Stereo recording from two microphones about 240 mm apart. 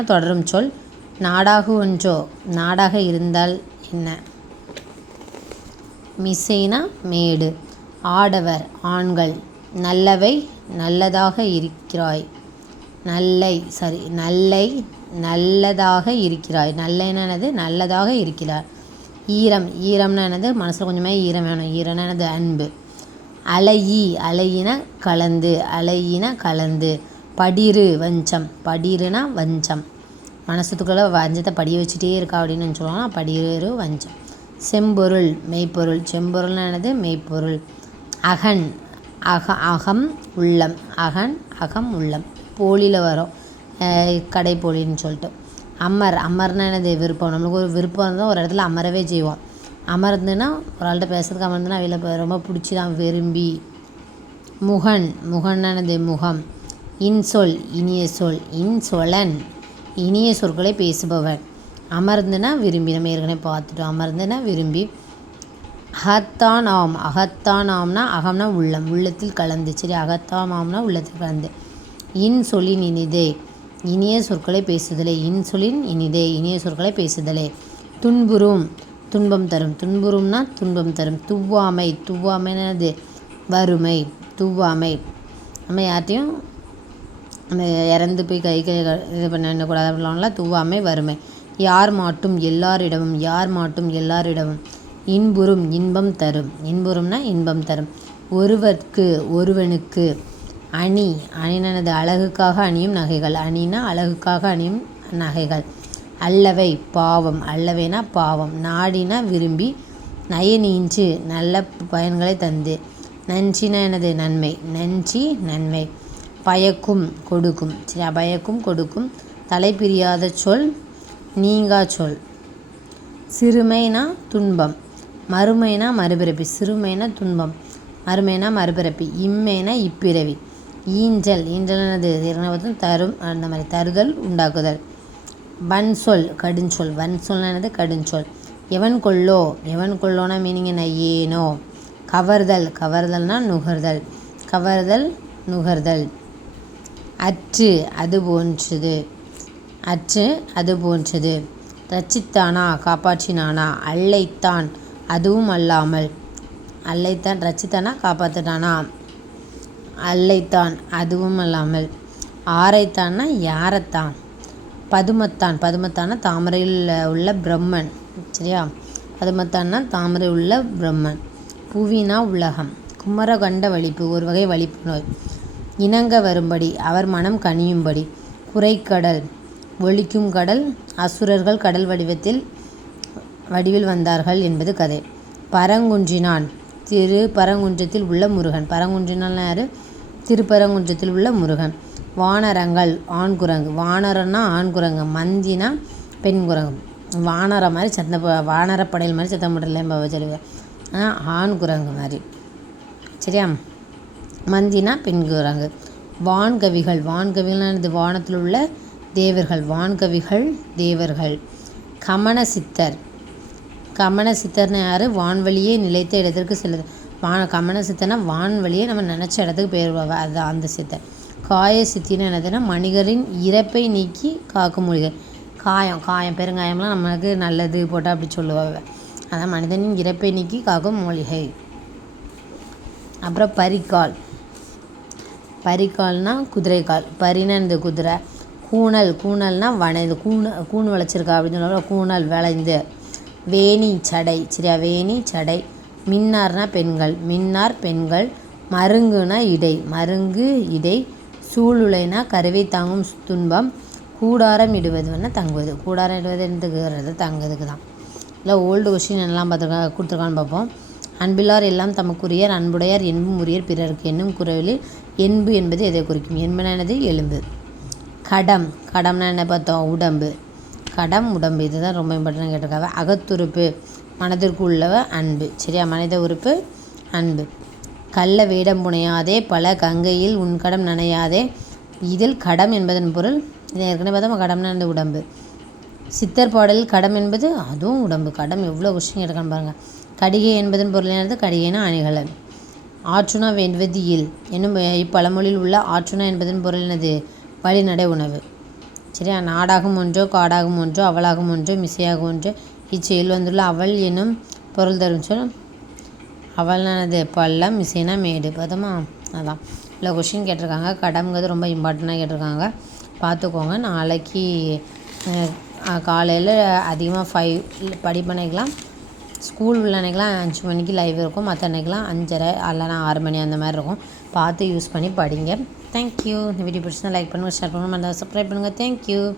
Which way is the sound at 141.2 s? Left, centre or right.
Centre.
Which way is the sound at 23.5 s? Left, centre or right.
Centre.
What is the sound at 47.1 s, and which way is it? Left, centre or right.
A woman's voice, centre.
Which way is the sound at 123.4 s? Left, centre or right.
Centre.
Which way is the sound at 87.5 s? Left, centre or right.
Centre.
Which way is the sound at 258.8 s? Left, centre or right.
Centre.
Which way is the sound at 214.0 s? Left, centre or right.
Centre.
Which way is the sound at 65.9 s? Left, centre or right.
Centre.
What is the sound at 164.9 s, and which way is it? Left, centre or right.
A woman's voice, centre.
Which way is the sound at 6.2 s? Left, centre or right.
Centre.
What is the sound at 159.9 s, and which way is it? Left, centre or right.
A woman's voice, centre.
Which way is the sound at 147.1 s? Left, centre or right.
Centre.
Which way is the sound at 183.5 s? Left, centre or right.
Centre.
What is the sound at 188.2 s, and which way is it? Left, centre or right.
Speech, centre.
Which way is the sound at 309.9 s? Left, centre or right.
Centre.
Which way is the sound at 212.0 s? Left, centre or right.
Centre.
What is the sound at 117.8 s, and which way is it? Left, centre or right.
A woman's voice, centre.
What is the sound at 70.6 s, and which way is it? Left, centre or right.
A woman's voice, centre.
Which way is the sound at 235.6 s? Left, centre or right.
Centre.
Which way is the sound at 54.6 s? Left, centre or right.
Centre.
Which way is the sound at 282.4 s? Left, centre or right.
Centre.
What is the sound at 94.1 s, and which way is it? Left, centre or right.
A woman's voice, centre.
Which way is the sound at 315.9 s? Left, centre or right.
Centre.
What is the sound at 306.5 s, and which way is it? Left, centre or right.
A woman's voice, centre.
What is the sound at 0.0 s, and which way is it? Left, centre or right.
A woman's voice, centre.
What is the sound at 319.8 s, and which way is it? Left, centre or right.
A woman's voice, centre.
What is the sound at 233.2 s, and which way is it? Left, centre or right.
A woman's voice, centre.